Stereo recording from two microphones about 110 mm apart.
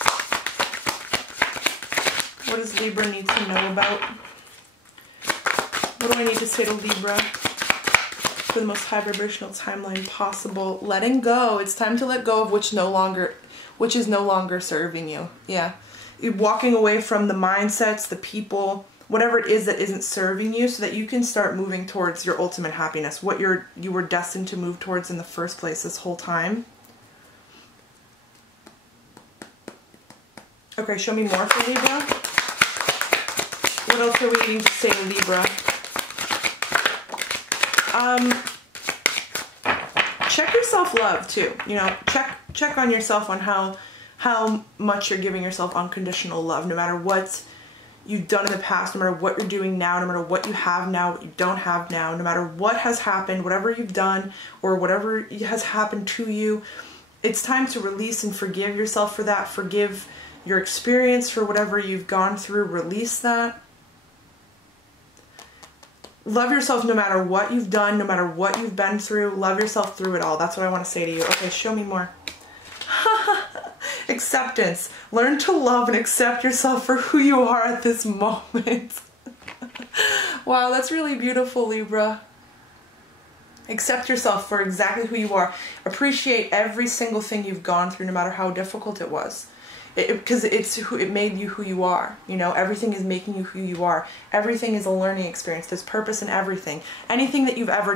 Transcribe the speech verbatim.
What does Libra need to know about? What do I need to say to Libra for the most high vibrational timeline possible? Letting go. It's time to let go of which no longer, which is no longer serving you. Yeah. You're walking away from the mindsets, the people, whatever it is that isn't serving you, so that you can start moving towards your ultimate happiness, what you're you were destined to move towards in the first place this whole time. Okay, show me more for Libra. What else are we needing to say to Libra? Um, check your self-love too. You know, check check on yourself on how how much you're giving yourself unconditional love, no matter what you've done in the past, no matter what you're doing now, no matter what you have now, what you don't have now, no matter what has happened, whatever you've done or whatever has happened to you. It's time to release and forgive yourself for that. Forgive your experience for whatever you've gone through. Release that. Love yourself no matter what you've done, no matter what you've been through. Love yourself through it all. That's what I want to say to you. Okay, show me more. Acceptance. Learn to love and accept yourself for who you are at this moment. Wow, that's really beautiful, Libra. Accept yourself for exactly who you are. Appreciate every single thing you've gone through, no matter how difficult it was. Because it, it's who it made you who you are. You know, everything is making you who you are. Everything is a learning experience. There's purpose in everything. Anything that you've ever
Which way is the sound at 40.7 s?
35° left (ahead or behind).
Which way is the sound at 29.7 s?
25° left (ahead or behind).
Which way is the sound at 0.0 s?
15° left (ahead or behind).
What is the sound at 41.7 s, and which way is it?
Speech, 35° left (ahead or behind).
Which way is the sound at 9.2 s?
40° left (ahead or behind).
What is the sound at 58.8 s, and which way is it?
Speech, 35° left (ahead or behind).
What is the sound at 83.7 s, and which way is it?
Speech, 30° left (ahead or behind).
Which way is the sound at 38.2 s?
15° left (ahead or behind).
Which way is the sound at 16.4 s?
30° left (ahead or behind).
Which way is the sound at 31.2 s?
15° left (ahead or behind).